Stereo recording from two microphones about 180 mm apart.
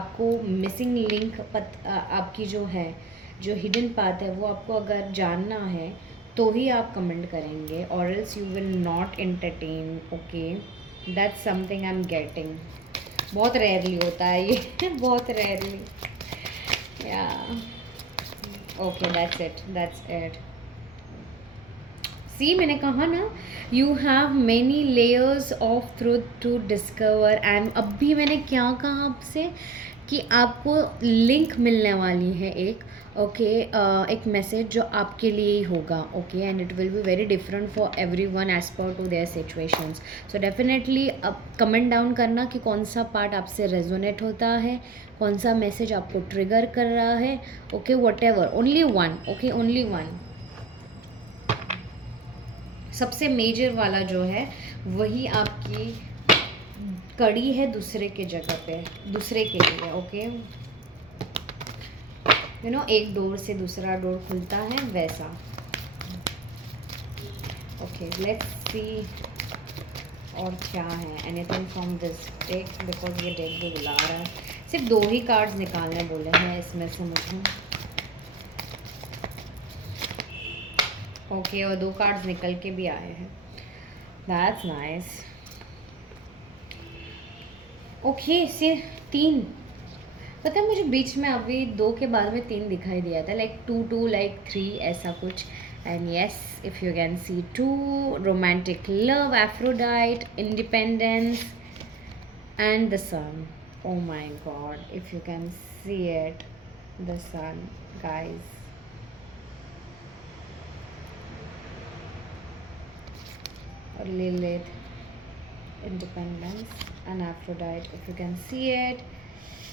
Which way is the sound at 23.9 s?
55° right (ahead or behind).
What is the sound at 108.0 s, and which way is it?
Speech, 55° right (ahead or behind).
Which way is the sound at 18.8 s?
40° right (ahead or behind).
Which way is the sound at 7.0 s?
50° right (ahead or behind).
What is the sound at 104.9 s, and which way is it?
A woman's voice, 55° right (ahead or behind).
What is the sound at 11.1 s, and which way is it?
A woman's voice, 50° right (ahead or behind).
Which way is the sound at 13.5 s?
50° right (ahead or behind).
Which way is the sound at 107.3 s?
65° right (ahead or behind).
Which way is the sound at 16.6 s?
45° right (ahead or behind).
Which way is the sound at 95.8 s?
55° right (ahead or behind).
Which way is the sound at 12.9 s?
35° right (ahead or behind).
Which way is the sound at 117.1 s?
55° right (ahead or behind).